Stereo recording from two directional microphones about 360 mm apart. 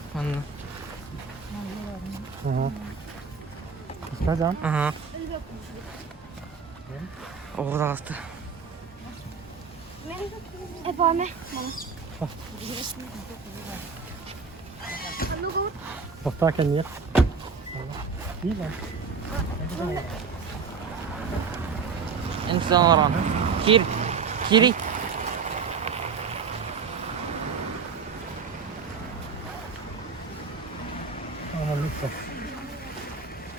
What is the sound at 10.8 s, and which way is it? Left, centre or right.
Speech, centre.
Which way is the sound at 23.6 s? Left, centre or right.
Centre.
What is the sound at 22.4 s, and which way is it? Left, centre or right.
Speech, centre.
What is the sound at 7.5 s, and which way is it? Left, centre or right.
Speech, centre.